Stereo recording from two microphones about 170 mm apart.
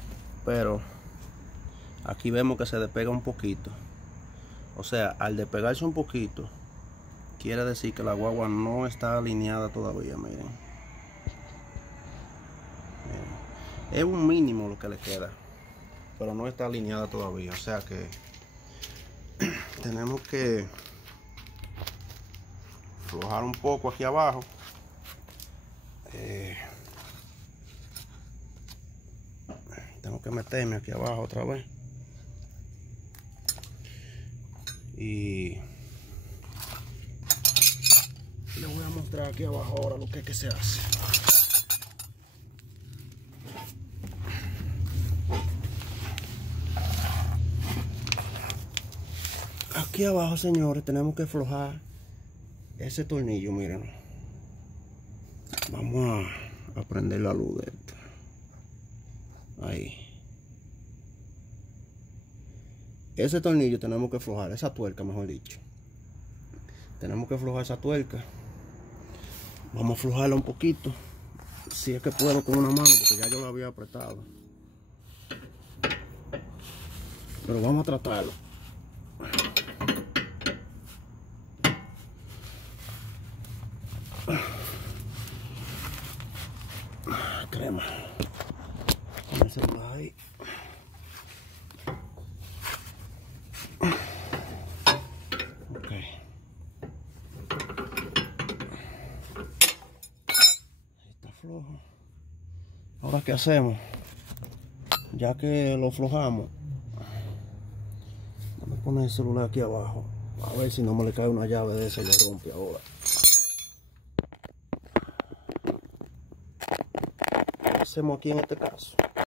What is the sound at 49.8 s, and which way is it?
Speech, 5° left (ahead or behind).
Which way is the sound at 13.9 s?
20° right (ahead or behind).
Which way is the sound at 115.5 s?
55° right (ahead or behind).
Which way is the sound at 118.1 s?
40° left (ahead or behind).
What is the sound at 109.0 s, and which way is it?
Speech, 40° left (ahead or behind).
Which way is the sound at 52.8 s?
Centre (ahead or behind).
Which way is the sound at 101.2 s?
45° left (ahead or behind).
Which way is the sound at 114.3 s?
50° right (ahead or behind).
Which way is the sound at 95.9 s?
50° left (ahead or behind).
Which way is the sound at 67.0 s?
Centre (ahead or behind).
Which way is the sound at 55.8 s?
Centre (ahead or behind).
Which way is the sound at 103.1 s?
55° left (ahead or behind).